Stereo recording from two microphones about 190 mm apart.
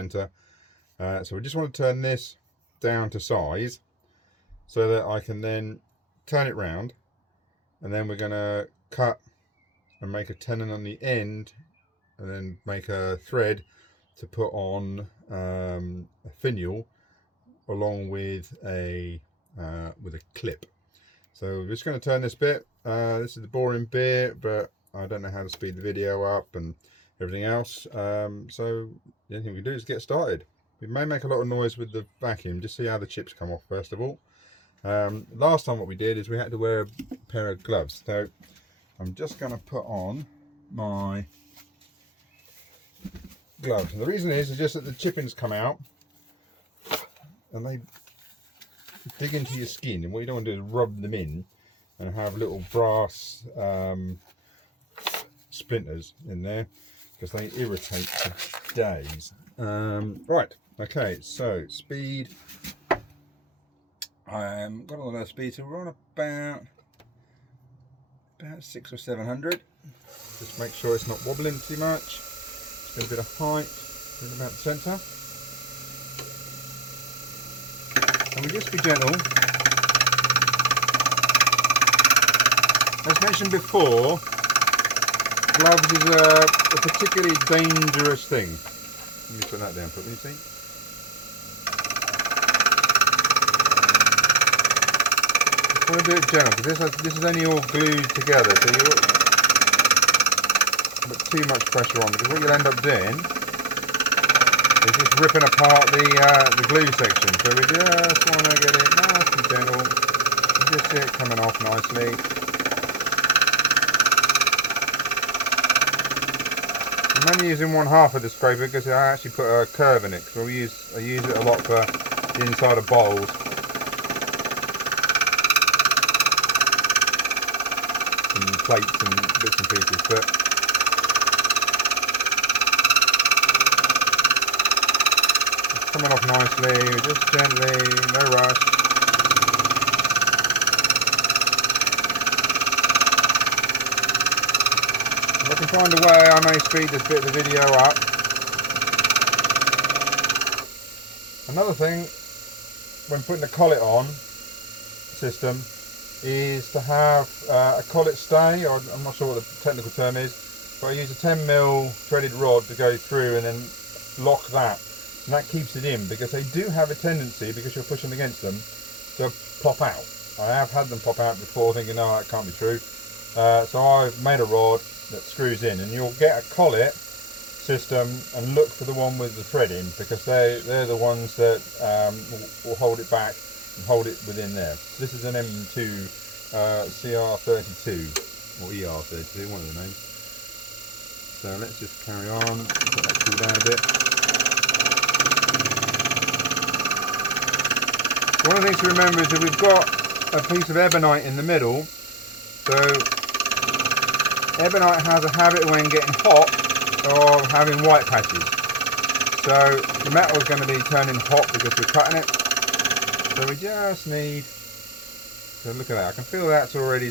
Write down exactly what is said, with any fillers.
center. Uh, so we just want to turn this down to size so that I can then turn it round, and then we're going to cut and make a tenon on the end, and then make a thread to put on um, a finial along with a uh, with a clip. So we're just going to turn this bit. Uh, this is the boring bit, but I don't know how to speed the video up and everything else. Um, so the only thing we can do is get started. We may make a lot of noise with the vacuum, just see how the chips come off first of all. Um, last time what we did is we had to wear a pair of gloves. So I'm just going to put on my gloves. And the reason is, is just that the chippings come out and they dig into your skin, and what you don't want to do is rub them in and have little brass um, splinters in there, because they irritate for days. Um, right, okay, so speed. I um, got all the speed, so we're on about about six or seven hundred. Just make sure it's not wobbling too much. Just get a bit of height in about the centre, and we just be gentle. As mentioned before, gloves is a, a particularly dangerous thing. Let me put that down for me, see? I want to do it gentle, because this, has, this is only all glued together, so you put too much pressure on, because what you'll end up doing is just ripping apart the, uh, the glue section. So we just want to get it nice and gentle, and just see it coming off nicely. I'm only using one half of the scraper because I actually put a curve in it, because I use, I use it a lot for the inside of bowls. And plates and bits and pieces, but it's coming off nicely, just gently, no rush. If I can find a way, I may speed this bit of the video up. Another thing when putting the collet on system is to have uh, a collet stay, or I'm not sure what the technical term is, but I use a ten mil threaded rod to go through and then lock that, and that keeps it in, because they do have a tendency, because you're pushing against them, to pop out. I have had them pop out before, thinking, no, that can't be true. Uh, so I've made a rod that screws in, and you'll get a collet system and look for the one with the thread in, because they, they're the ones that um, will, will hold it back and hold it within there. This is an M two uh, C R thirty-two, or E R thirty-two, one of the names. So let's just carry on, let that cool down a bit. One of the things to remember is that we've got a piece of ebonite in the middle, so ebonite has a habit when getting hot of having white patches. So the metal is going to be turning hot because we're cutting it. So we just need, so look at that, I can feel that's already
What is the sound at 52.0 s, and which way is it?
Speech, 25° left (ahead or behind).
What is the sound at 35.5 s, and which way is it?
Speech, 35° left (ahead or behind).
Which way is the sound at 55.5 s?
35° left (ahead or behind).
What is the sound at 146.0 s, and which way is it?
Speech, 60° left (ahead or behind).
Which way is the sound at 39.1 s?
5° left (ahead or behind).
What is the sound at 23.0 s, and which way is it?
Speech, 35° left (ahead or behind).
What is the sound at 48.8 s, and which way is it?
Speech, 30° left (ahead or behind).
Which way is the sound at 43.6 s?
30° left (ahead or behind).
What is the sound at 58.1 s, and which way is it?
Speech, 15° left (ahead or behind).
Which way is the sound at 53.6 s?
35° left (ahead or behind).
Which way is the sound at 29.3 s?
30° left (ahead or behind).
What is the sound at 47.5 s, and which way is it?
Speech, 35° left (ahead or behind).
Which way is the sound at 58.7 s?
35° left (ahead or behind).